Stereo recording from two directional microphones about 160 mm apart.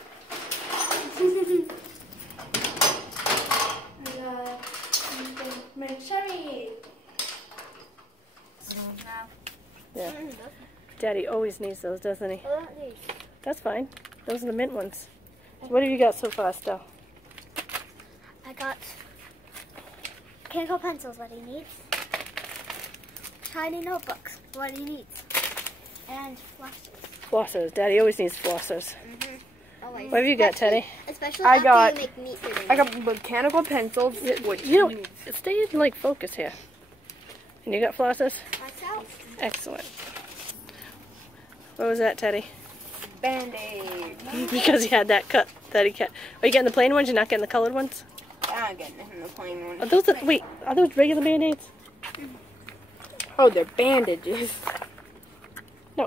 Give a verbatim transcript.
Là mình sorry. Yeah. Daddy always needs those, doesn't he? Oh, not these. That's fine. Those are the mint ones. What have you got so far, Stell? I got chemical pencils, what he needs. Tiny notebooks, what he needs. And flossers. Flossers. Daddy always needs flossers. Mm-hmm. Always. What have you got, Teddy? Especially I after got, you make meat for I got mechanical pencils. Which you know, stay in like focus here. And you got flossers? Myself. Excellent. What was that, Teddy? Band-Aid. Because he had that cut that he cut. Are you getting the plain ones? You're not getting the colored ones? I'm getting the plain ones. Are those the, wait, are those regular Band-Aids? Oh, they're bandages.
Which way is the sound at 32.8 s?
15° right (ahead or behind).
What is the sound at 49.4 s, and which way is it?
Speech, 10° right (ahead or behind).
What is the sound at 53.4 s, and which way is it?
Speech, 25° left (ahead or behind).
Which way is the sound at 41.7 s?
5° left (ahead or behind).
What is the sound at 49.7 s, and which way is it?
Speech, 10° left (ahead or behind).